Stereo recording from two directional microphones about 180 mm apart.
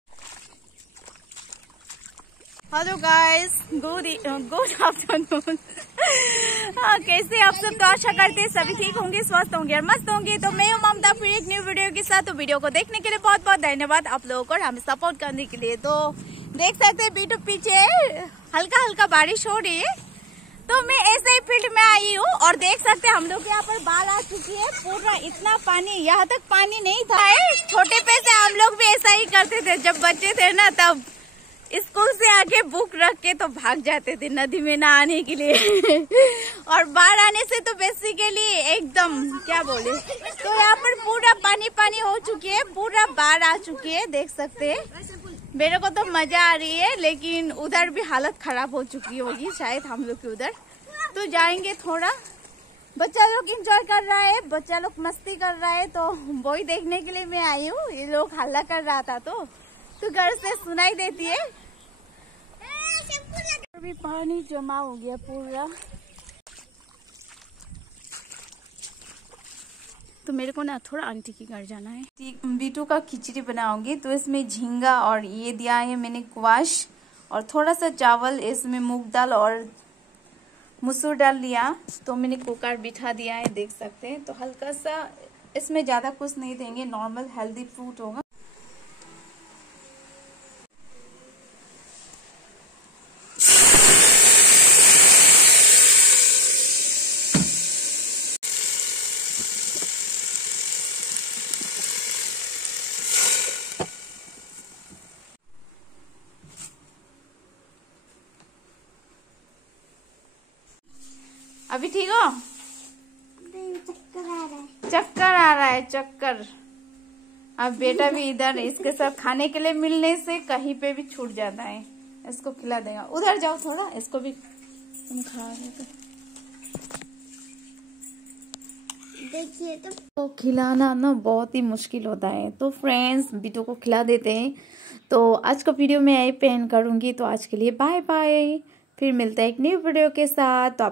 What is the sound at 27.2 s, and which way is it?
A woman's voice, 5° right (ahead or behind).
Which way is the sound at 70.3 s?
10° left (ahead or behind).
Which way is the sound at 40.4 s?
15° left (ahead or behind).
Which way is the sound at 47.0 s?
Centre (ahead or behind).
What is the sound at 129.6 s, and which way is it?
Speech, 20° right (ahead or behind).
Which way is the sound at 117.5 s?
5° left (ahead or behind).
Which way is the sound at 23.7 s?
25° right (ahead or behind).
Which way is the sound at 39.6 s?
15° right (ahead or behind).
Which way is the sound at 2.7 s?
20° left (ahead or behind).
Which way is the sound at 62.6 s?
10° right (ahead or behind).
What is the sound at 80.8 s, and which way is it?
Speech, 10° left (ahead or behind).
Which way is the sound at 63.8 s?
20° right (ahead or behind).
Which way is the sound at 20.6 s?
10° right (ahead or behind).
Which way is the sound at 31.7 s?
10° left (ahead or behind).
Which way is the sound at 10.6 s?
20° left (ahead or behind).